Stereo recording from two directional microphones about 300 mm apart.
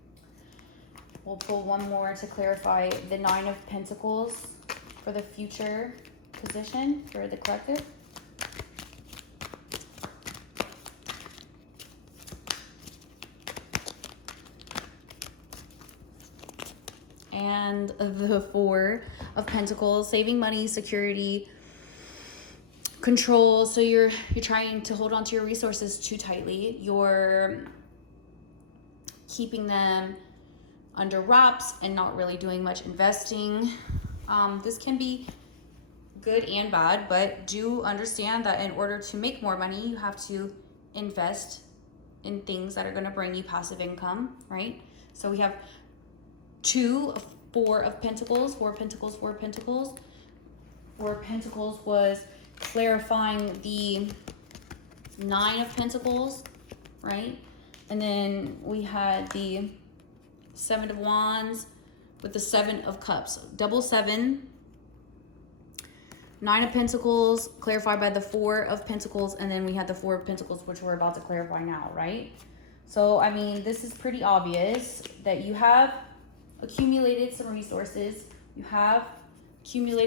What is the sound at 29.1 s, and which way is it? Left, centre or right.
Speech, left.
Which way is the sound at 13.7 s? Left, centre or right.
Centre.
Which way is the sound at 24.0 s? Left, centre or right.
Centre.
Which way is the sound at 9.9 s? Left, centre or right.
Centre.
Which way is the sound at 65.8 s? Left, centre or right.
Centre.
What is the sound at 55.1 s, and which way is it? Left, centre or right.
A woman's voice, centre.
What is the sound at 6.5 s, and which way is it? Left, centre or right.
Speech, left.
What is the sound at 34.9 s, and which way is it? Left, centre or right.
A woman's voice, centre.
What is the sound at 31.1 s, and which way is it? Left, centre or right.
A woman's voice, left.